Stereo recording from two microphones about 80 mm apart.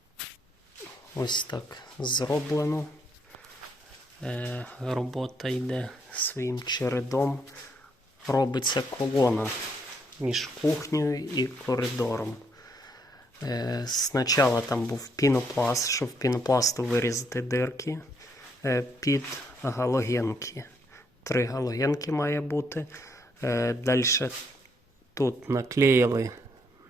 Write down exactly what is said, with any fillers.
Ось так зроблено. Е, робота йде своїм чередом. Робиться колона між кухнею і коридором. Е, спочатку там був пінопласт, щоб в пінопласту вирізати дирки е, під галогенки. Три галогенки має бути. Е, далі тут наклеїли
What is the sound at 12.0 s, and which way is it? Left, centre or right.
Speech, left.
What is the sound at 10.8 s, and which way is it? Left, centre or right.
Speech, left.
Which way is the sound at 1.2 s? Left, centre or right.
Left.